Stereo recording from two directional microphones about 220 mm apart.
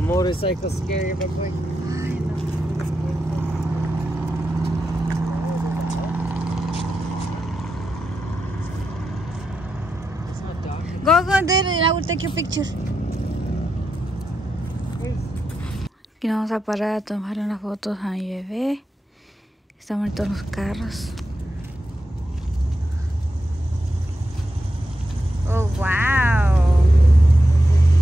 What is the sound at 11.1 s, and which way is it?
Vehicle, centre (ahead or behind).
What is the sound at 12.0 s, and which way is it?
Speech, 65° right (ahead or behind).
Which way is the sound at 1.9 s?
15° right (ahead or behind).